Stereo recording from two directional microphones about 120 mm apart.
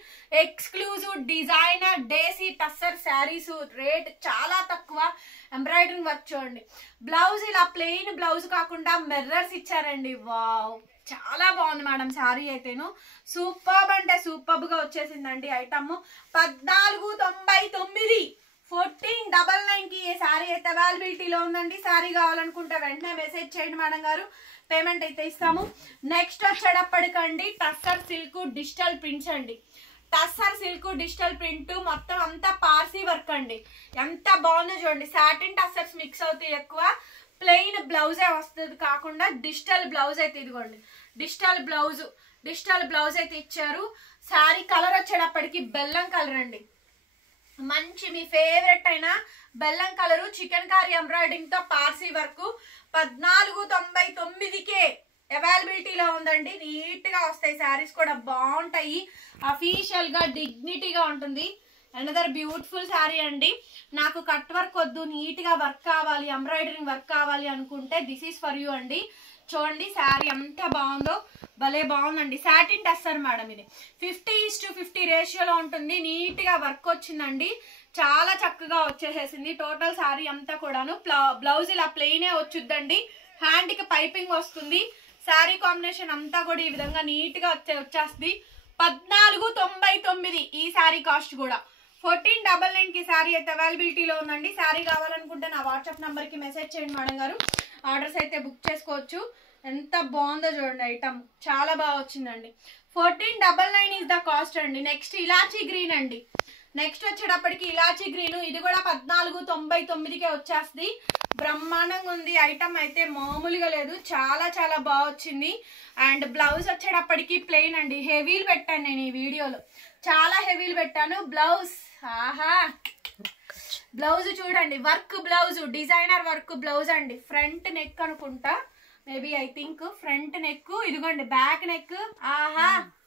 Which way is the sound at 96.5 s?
25° left (ahead or behind).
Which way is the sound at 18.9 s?
30° left (ahead or behind).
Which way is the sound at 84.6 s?
20° left (ahead or behind).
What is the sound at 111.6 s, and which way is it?
A woman's voice, 35° left (ahead or behind).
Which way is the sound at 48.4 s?
10° left (ahead or behind).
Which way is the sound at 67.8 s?
15° left (ahead or behind).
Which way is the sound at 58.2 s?
25° left (ahead or behind).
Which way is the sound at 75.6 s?
40° left (ahead or behind).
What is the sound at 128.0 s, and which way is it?
A woman's voice, 25° left (ahead or behind).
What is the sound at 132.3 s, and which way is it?
A woman's voice, 40° left (ahead or behind).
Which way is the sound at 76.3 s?
25° left (ahead or behind).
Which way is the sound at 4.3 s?
35° left (ahead or behind).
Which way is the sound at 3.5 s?
20° left (ahead or behind).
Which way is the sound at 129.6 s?
35° left (ahead or behind).